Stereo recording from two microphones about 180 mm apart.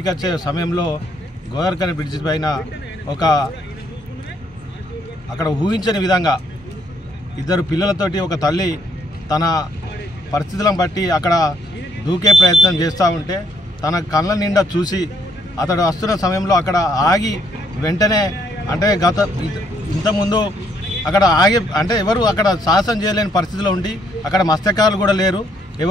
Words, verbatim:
వచ్చే సమయంలో గోదావరిఖని బ్రిడ్జి పైన ఒక అక్కడ ఊహించని విధంగా ఇద్దరు పిల్లలతోటి ఒక తల్లి తన పరిస్థితులను బట్టి అక్కడ దూకే ప్రయత్నం చేస్తూ ఉంటే తన కళ్ళ నిండా చూసి అతడు వస్తున్న సమయంలో అక్కడ ఆగి వెంటనే అంటే గత ఇంతకుముందు అక్కడ ఆగి అంటే ఎవరు అక్కడ సాహసం చేయలేని పరిస్థితిలో ఉండి అక్కడ మత్స్యకారులు కూడా లేరు.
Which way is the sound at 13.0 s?
20° left (ahead or behind).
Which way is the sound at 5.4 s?
25° left (ahead or behind).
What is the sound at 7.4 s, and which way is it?
A man's voice, 20° left (ahead or behind).